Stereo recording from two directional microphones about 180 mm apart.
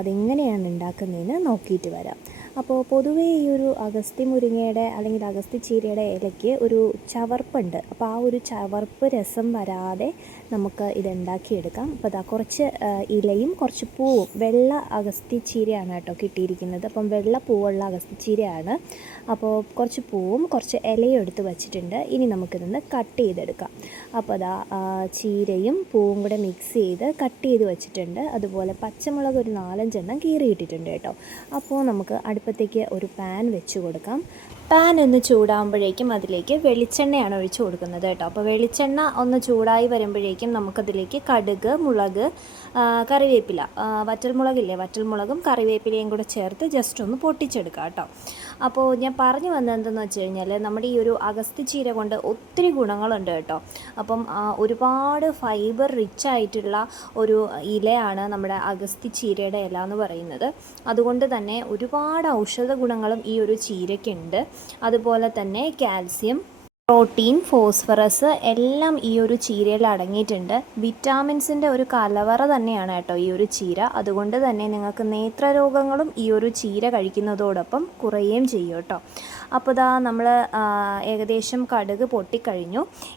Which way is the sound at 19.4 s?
15° left (ahead or behind).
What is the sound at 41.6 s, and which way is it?
A woman's voice, 25° right (ahead or behind).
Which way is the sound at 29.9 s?
10° right (ahead or behind).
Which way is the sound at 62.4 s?
15° right (ahead or behind).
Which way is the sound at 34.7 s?
30° right (ahead or behind).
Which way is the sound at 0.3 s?
15° right (ahead or behind).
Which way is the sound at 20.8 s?
10° right (ahead or behind).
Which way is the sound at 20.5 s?
5° right (ahead or behind).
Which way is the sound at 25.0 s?
10° right (ahead or behind).